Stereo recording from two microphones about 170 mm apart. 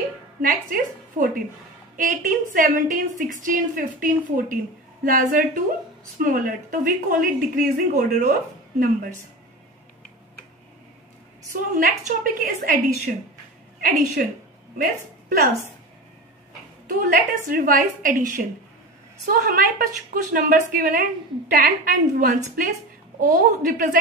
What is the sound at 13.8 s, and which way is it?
A woman's voice, 55° right (ahead or behind).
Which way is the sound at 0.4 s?
50° right (ahead or behind).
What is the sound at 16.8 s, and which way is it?
A woman's voice, 55° right (ahead or behind).